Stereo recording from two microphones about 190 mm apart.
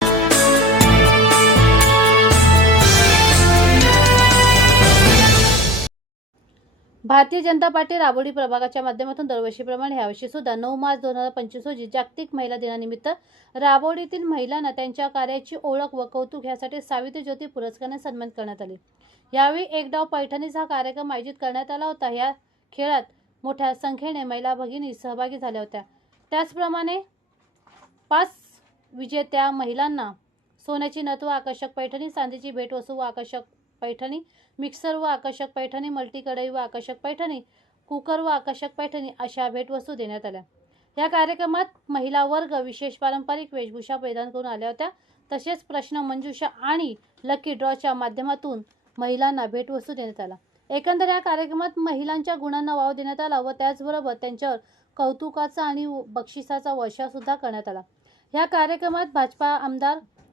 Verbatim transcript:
Bharatiya Janata party Rabodi प्रभागाच्या माध्यमातून दरवर्षीप्रमाणे यावर्षी सुद्धा नऊ मार्च दोन हजार पंचवीस रोजी जागतिक महिला दिनानिमित्त राबोडीतील महिलांना त्यांच्या कार्याची ओळख व कौतुक यासाठी सावित्री ज्योती पुरस्काराने सन्मानित करण्यात आले। यावेळी एक डाव पैठणीचा हा कार्यक्रम आयोजित करण्यात आला होता। या खेळात मोठ्या संख्येने महिला भगिनी सहभागी झाल्या होत्या। त्याचप्रमाणे पाच विजेत्या महिलांना सोन्याची नथ व आकर्षक पैठणी, चांदीची भेटवस्तू व आकर्षक पैठणी, मिक्सर व आकर्षक पैठणी, मल्टी कढई व आकर्षक पैठणी, कुकर व आकर्षक पैठणी अशा भेटवस्तू देण्यात आल्या। या कार्यक्रमात महिला वर्ग विशेष पारंपरिक वेशभूषा परिधान करून आल्या होत्या। तसेच प्रश्न मंजुषा आणि लकी ड्रॉच्या माध्यमातून महिलांना भेटवस्तू देण्यात आला। एकंदर या कार्यक्रमात महिलांच्या गुणांना वाव देण्यात आला व त्याचबरोबर त्यांच्यावर कौतुकाचा आणि बक्षिसाचा वर्षाव सुद्धा करण्यात आला। या कार्यक्रमात भाजपा आमदार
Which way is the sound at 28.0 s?
25° right (ahead or behind).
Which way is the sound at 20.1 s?
25° right (ahead or behind).